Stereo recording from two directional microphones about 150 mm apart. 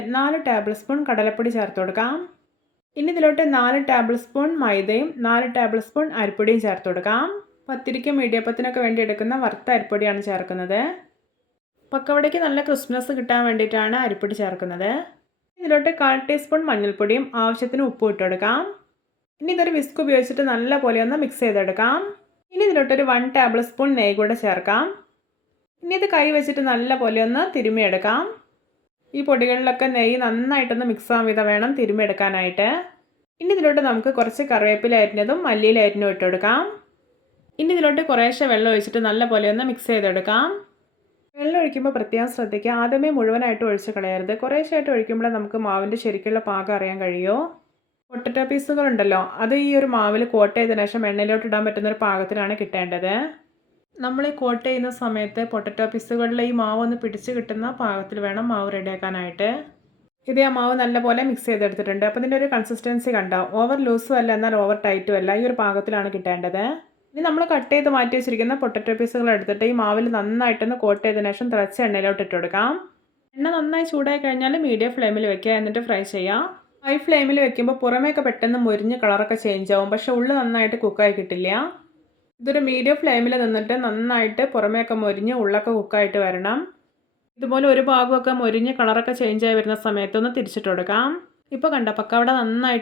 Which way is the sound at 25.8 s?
20° left (ahead or behind).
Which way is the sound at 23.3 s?
20° left (ahead or behind).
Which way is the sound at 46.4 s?
20° left (ahead or behind).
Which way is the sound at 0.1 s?
20° left (ahead or behind).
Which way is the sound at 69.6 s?
20° left (ahead or behind).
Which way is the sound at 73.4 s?
35° left (ahead or behind).